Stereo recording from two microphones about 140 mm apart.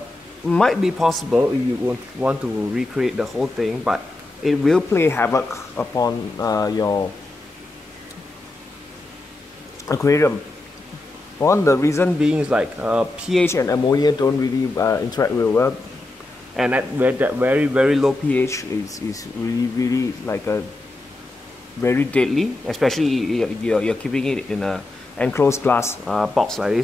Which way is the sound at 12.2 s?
5° right (ahead or behind).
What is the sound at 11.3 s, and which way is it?
Speech, 20° left (ahead or behind).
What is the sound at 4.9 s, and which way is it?
Speech, 15° left (ahead or behind).